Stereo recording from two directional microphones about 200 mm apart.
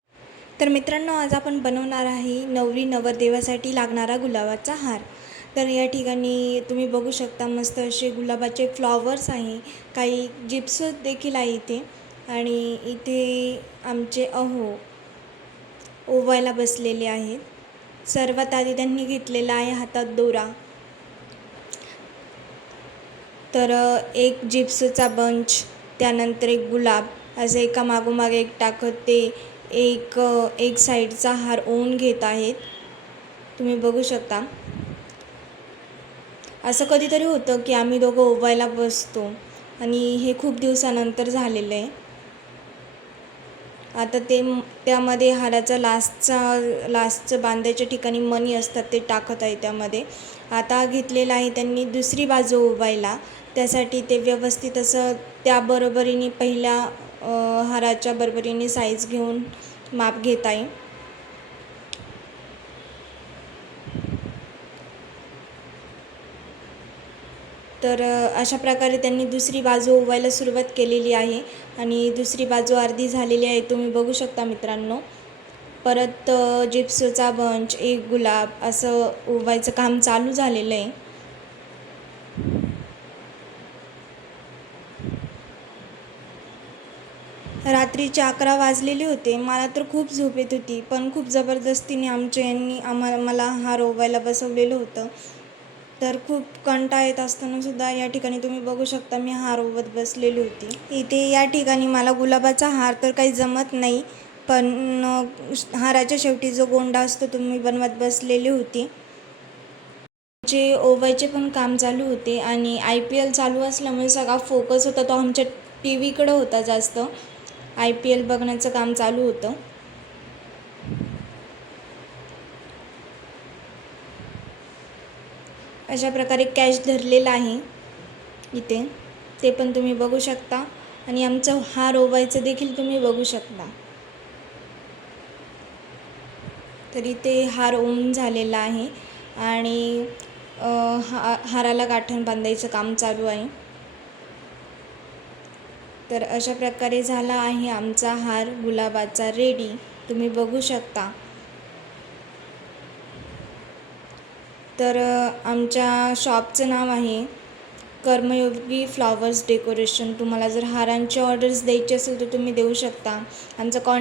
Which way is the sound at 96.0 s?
35° right (ahead or behind).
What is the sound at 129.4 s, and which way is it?
A woman's voice, 30° right (ahead or behind).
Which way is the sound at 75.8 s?
30° right (ahead or behind).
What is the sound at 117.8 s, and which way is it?
A woman's voice, 30° right (ahead or behind).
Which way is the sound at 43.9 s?
35° right (ahead or behind).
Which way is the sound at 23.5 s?
35° right (ahead or behind).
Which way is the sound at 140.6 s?
30° right (ahead or behind).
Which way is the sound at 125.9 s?
35° right (ahead or behind).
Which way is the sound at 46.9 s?
35° right (ahead or behind).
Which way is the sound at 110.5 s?
35° right (ahead or behind).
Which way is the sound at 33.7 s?
35° right (ahead or behind).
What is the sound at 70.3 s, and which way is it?
A woman's voice, 35° right (ahead or behind).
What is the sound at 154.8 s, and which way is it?
A woman's voice, 30° right (ahead or behind).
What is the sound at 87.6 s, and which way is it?
A woman's voice, 35° right (ahead or behind).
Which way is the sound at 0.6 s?
40° right (ahead or behind).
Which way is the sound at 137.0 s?
35° right (ahead or behind).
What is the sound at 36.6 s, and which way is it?
A woman's voice, 35° right (ahead or behind).